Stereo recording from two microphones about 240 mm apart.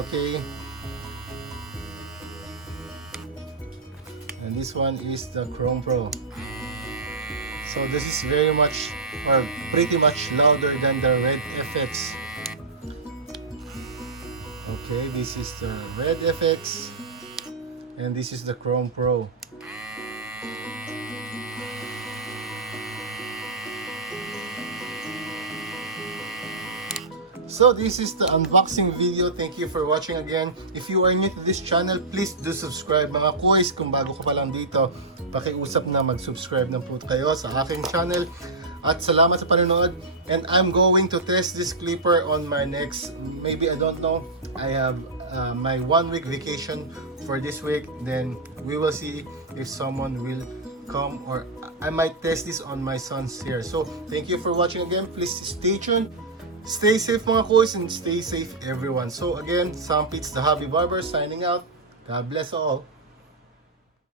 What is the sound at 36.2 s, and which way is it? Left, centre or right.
Speech, centre.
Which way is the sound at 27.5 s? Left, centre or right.
Right.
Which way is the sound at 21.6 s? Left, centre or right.
Centre.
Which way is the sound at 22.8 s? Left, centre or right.
Centre.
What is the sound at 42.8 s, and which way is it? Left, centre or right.
Speech, right.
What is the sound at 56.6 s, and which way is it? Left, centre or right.
Speech, centre.